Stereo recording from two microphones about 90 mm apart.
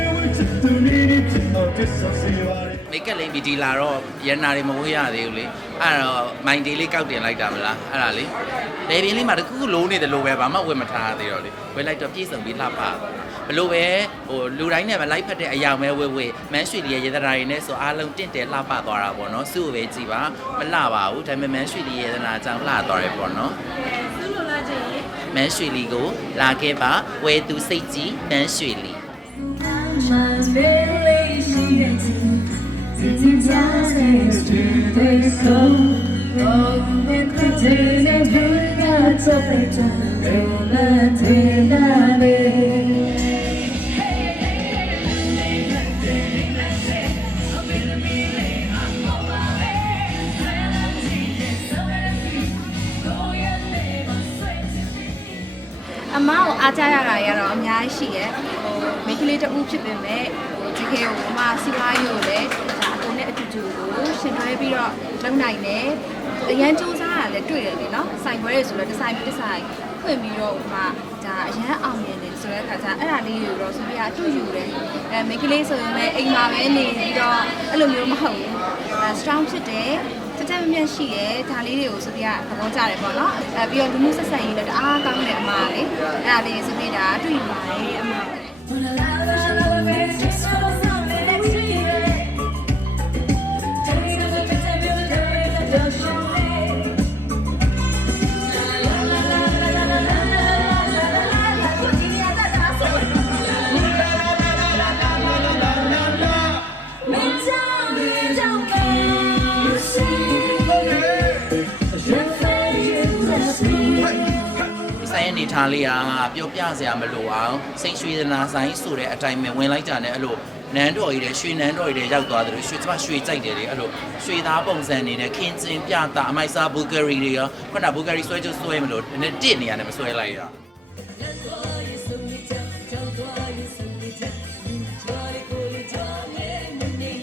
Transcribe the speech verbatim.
မိတ်ကလေးပြီးဒီလာတော့ရန်နာတွေမဝေးရသေးဘူးလေအဲ့တော့မိုင်ဒေးလေးကောက်တင်လိုက်တာမလားအဲ့ဒါလေလေပြင်းလေးမှာတခုခုလုံးနေတယ်လို့ပဲဘာမှဝယ်မထားသေးတော့လေဝယ်လိုက်တော့ပြည့်စုံပြီးလှပဘလို့ပဲဟိုလူတိုင်းနဲ့ပဲလိုက်ဖက်တဲ့အယောင်ပဲဝဲဝဲမန်းရွှေလီရဲ့ရေသနာတွေနဲ့ဆိုအားလုံးတင့်တယ်လှပသွားတာပေါ့နော်စုကိုပဲကြည်ပါမလှပါဘူးဒါပေမဲ့မန်းရွှေလီရေသနာအကြောင်းလှသွားတယ်ပေါ့နော်စုလို့လာကြည့်မန်းရွှေလီကိုလာခဲ့ပါဝဲသူစိတ်ကြီးမန်းရွှေလီအမကိုအားကြရတာရတော့အများကြီးရှိရဲ့ဟိုမိကလေးတူဖြစ်ပေမဲ့ဟိုဒီခေတ်ကိုအမစီးပွားရေးကိုလည်းဒါအကုန်နဲ့အတူတူကိုရှင်တွဲပြီးတော့လုပ်နိုင်တယ်အရန်စူးစမ်းရလည်းတွေ့ရတယ်နော်ဆိုင်ခွဲတွေဆိုတော့ဒီဆိုင်ပြီးဒီဆိုင်ဖွင့်ပြီးတော့မှဒါအရန်အောင်မြင်တယ်ဆိုတဲ့အခါကျအဲ့ဒါလေးကိုတော့ဆိုပြအတူယူတယ်အဲမိကလေးဆိုရင်လည်းအိမ်မှာပဲနေပြီးတော့အဲ့လိုမျိုးမဟုတ်ဘူးအဲ strong ဖြစ်တယ်တက်တက်မြတ်ရှိရဲဒါလေးတွေကိုဆိုပြသဘောကျတယ်ပေါ့နော်အဲပြီးတော့လူမှုဆက်ဆံရေးလည်းတအားကောင်းတယ်အမလေးအဲ့ဒါလေးဆိုပြတာအတူယူပါတယ်အမနေထားလေးอ่ะပြောပြစရာမလိုအောင်စိတ်ရွှေသနာဆိုင်ဆိုတဲ့အတိုင်းပဲဝင်လိုက်ကြတယ်အဲ့လိုနန်းတော်ကြီးတဲ့ရွှေနန်းတော်ကြီးတဲ့ရောက်သွားတယ်ရွှေကျမရွှေကြိုက်တယ်လေအဲ့လိုရွှေသားပုံစံနေနဲ့ခင်းကျင်းပြတာအမိုက်စားဘူဂရီတွေရောခုနဘူဂရီဆွဲကျဆွဲမလို့နည်းတစ်နေရတယ်မဆွဲလိုက်ရ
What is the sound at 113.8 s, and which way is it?
Music, 20° right (ahead or behind).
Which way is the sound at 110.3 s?
20° right (ahead or behind).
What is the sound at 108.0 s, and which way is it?
Music, 20° right (ahead or behind).